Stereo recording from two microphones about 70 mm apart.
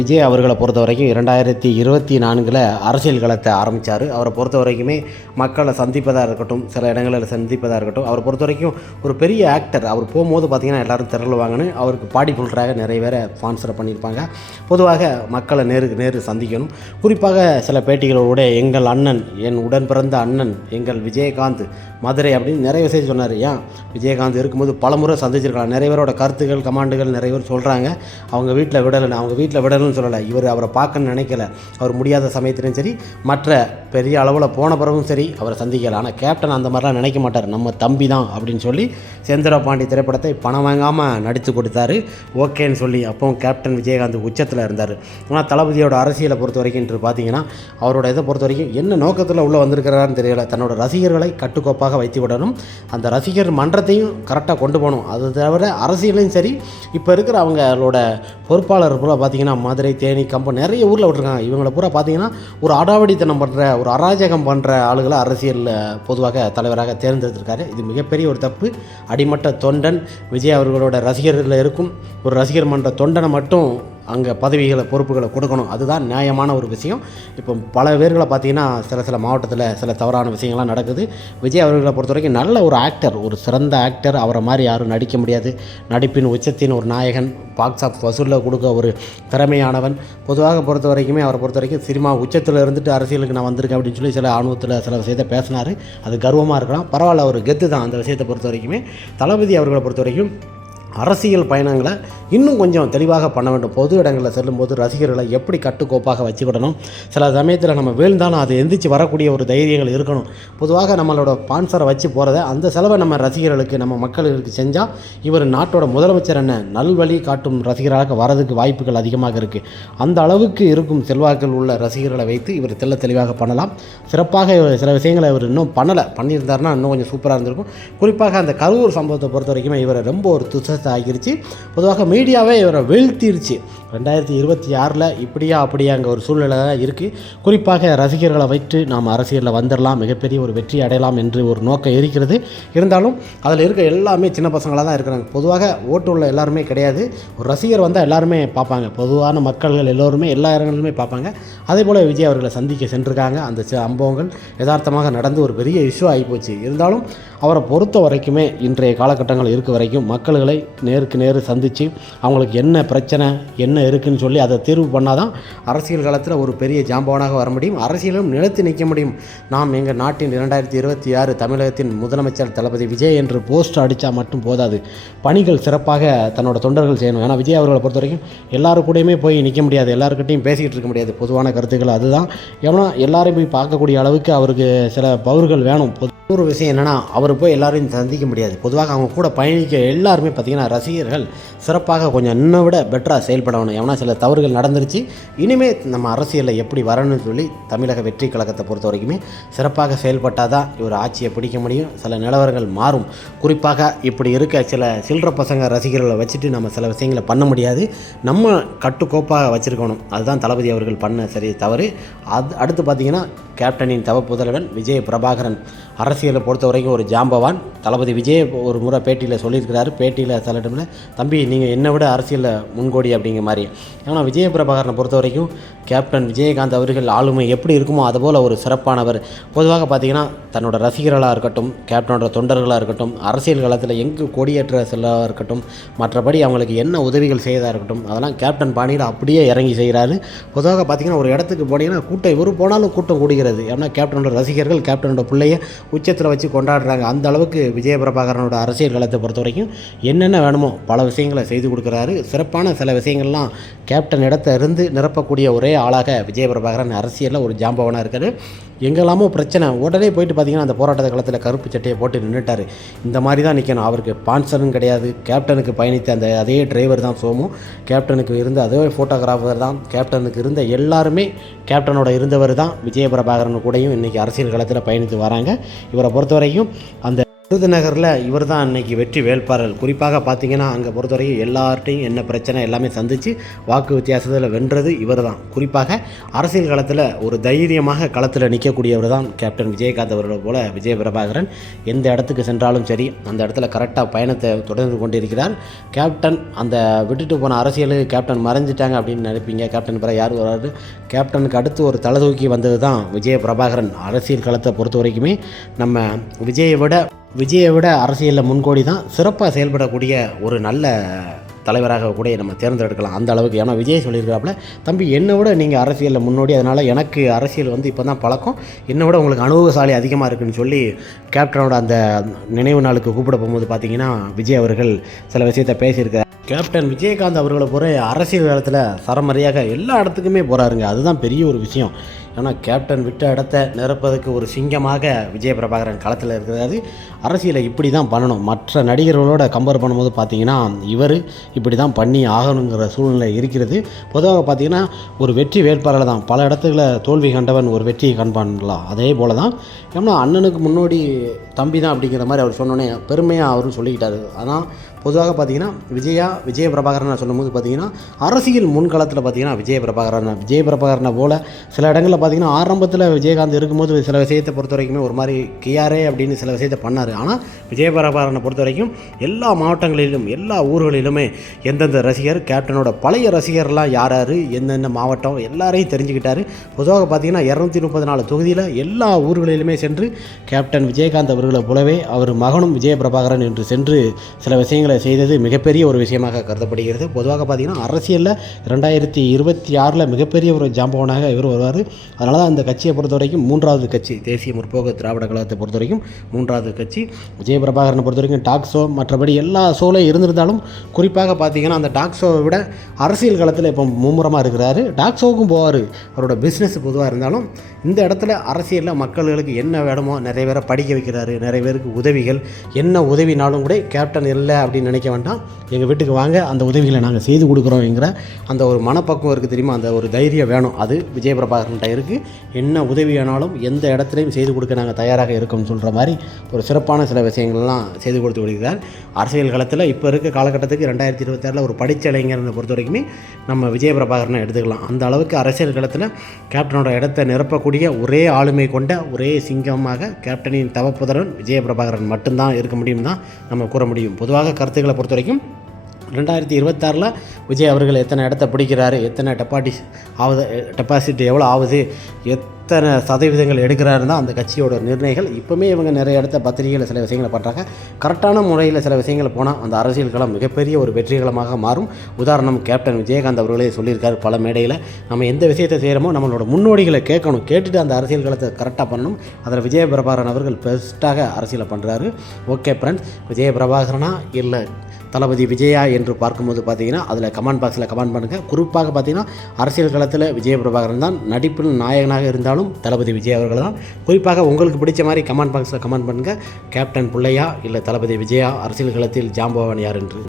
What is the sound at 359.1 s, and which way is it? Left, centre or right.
A man's voice, left.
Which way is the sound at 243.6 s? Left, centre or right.
Left.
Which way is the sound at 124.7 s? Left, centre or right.
Left.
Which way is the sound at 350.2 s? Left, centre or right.
Left.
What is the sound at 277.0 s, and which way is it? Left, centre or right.
Speech, centre.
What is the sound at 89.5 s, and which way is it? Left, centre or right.
A man's voice, left.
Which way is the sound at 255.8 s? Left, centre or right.
Centre.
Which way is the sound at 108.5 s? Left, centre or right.
Right.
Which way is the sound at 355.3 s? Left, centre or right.
Left.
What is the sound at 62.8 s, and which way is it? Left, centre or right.
A man's voice, centre.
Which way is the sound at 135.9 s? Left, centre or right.
Centre.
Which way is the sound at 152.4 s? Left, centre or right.
Centre.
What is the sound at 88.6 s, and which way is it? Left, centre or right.
Speech, left.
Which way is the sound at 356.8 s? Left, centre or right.
Left.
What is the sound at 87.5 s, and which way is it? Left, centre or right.
A man's voice, left.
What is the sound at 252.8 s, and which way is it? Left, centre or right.
Speech, centre.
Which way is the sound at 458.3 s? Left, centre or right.
Centre.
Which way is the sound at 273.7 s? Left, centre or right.
Left.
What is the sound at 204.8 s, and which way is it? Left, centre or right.
Speech, left.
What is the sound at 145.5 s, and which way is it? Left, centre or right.
Speech, left.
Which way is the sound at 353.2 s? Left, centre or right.
Left.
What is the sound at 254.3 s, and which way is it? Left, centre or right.
Speech, left.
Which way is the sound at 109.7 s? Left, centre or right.
Centre.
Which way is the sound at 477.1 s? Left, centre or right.
Right.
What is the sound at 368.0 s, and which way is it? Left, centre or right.
A man's voice, centre.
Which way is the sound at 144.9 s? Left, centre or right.
Left.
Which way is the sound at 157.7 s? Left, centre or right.
Left.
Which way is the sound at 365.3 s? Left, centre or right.
Left.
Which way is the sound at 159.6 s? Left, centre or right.
Left.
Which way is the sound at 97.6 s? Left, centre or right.
Left.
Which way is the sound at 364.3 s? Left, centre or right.
Left.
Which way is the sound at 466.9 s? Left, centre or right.
Centre.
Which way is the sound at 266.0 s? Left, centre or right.
Left.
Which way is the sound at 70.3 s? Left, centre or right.
Centre.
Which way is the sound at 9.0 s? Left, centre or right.
Centre.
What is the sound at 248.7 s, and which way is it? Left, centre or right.
Speech, centre.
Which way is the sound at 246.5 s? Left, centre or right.
Left.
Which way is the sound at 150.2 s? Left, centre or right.
Left.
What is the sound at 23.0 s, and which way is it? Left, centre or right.
A man's voice, left.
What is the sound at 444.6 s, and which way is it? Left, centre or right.
A man's voice, left.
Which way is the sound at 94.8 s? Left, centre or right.
Centre.